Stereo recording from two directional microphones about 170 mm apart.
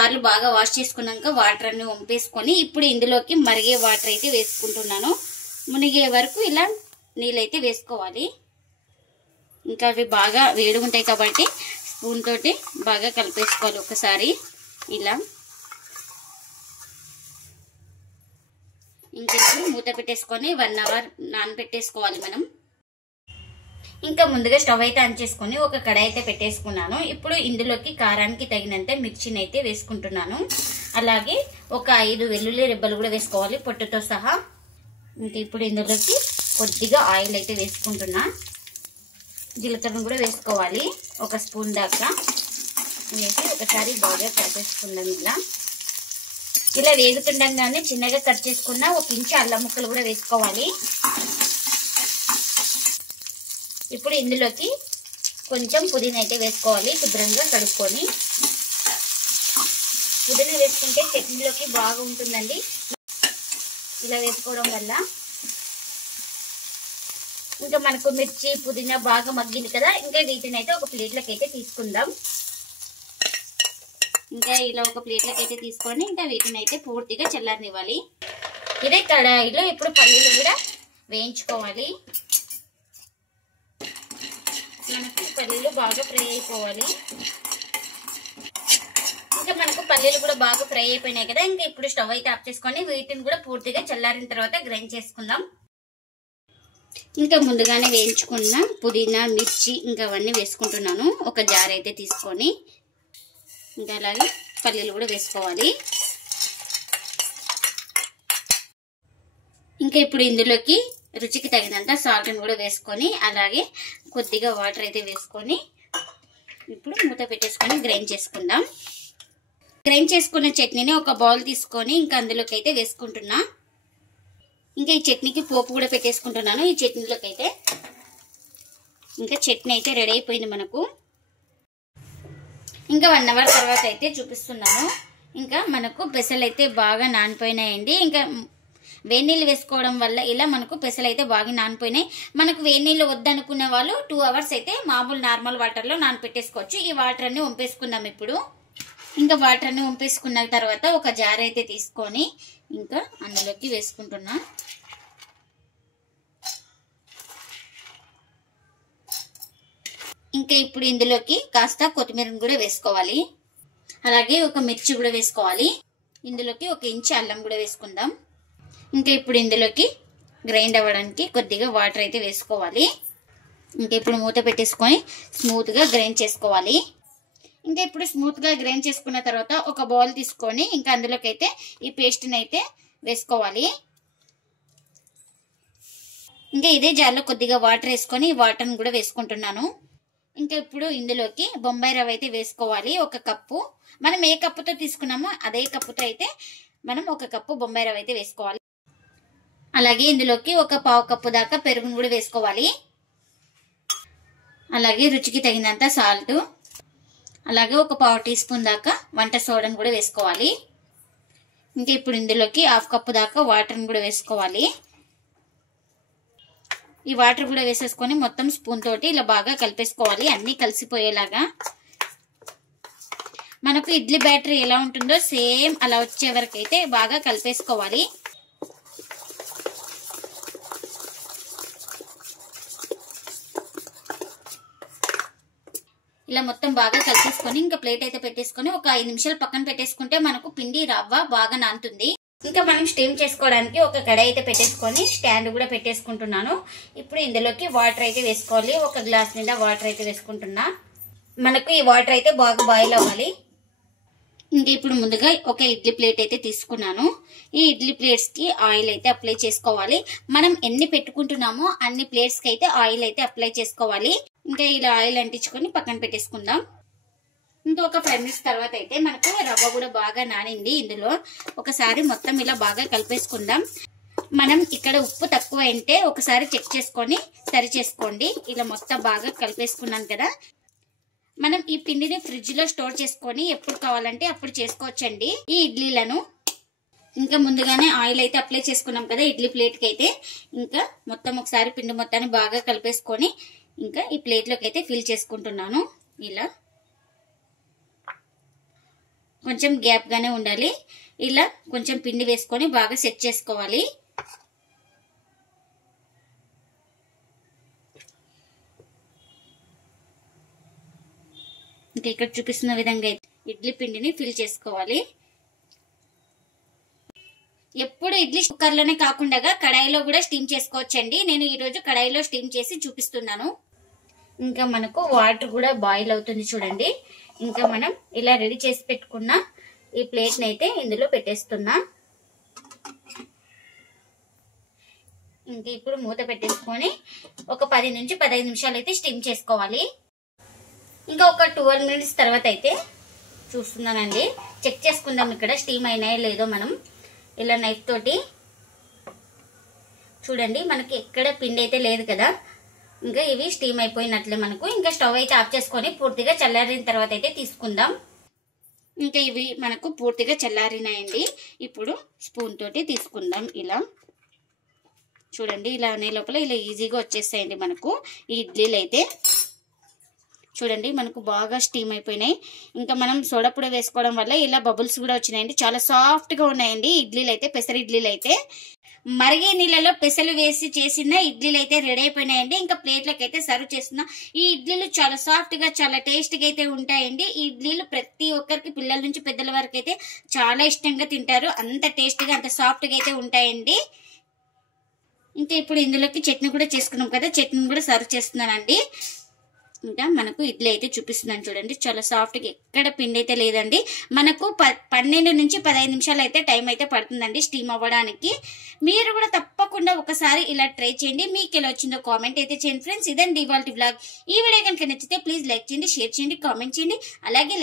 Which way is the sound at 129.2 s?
40° left (ahead or behind).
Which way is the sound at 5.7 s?
50° left (ahead or behind).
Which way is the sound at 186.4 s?
45° left (ahead or behind).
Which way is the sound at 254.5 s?
60° left (ahead or behind).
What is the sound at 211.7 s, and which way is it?
A woman's voice, 55° left (ahead or behind).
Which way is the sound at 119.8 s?
55° left (ahead or behind).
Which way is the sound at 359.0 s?
55° left (ahead or behind).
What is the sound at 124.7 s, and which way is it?
A woman's voice, 45° left (ahead or behind).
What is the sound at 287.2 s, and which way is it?
A woman's voice, 55° left (ahead or behind).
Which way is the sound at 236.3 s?
60° left (ahead or behind).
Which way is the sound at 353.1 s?
55° left (ahead or behind).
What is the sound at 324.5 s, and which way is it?
A man's voice, 30° left (ahead or behind).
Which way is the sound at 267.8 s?
60° left (ahead or behind).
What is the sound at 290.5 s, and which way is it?
Speech, 55° left (ahead or behind).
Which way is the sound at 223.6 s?
50° left (ahead or behind).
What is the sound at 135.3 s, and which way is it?
A woman's voice, 45° left (ahead or behind).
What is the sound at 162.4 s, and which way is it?
A woman's voice, 55° left (ahead or behind).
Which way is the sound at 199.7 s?
55° left (ahead or behind).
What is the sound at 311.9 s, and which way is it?
A woman's voice, 45° left (ahead or behind).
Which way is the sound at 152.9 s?
60° left (ahead or behind).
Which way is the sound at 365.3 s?
50° left (ahead or behind).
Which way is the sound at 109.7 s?
60° left (ahead or behind).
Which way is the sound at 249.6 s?
35° left (ahead or behind).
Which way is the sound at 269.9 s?
60° left (ahead or behind).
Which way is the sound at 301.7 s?
50° left (ahead or behind).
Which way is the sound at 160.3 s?
55° left (ahead or behind).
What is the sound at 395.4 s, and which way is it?
A woman's voice, 55° left (ahead or behind).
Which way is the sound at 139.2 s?
50° left (ahead or behind).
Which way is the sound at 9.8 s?
45° left (ahead or behind).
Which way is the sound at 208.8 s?
60° left (ahead or behind).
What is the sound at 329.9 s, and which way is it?
A woman's voice, 45° left (ahead or behind).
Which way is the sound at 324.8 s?
35° left (ahead or behind).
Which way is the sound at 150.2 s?
65° left (ahead or behind).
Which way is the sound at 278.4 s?
55° left (ahead or behind).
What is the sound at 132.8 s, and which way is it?
Speech, 55° left (ahead or behind).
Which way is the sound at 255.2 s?
60° left (ahead or behind).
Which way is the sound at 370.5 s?
45° left (ahead or behind).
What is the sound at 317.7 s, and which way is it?
A woman's voice, 55° left (ahead or behind).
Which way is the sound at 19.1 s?
55° left (ahead or behind).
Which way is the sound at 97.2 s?
50° left (ahead or behind).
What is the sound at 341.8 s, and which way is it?
Speech, 35° left (ahead or behind).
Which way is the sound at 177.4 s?
65° left (ahead or behind).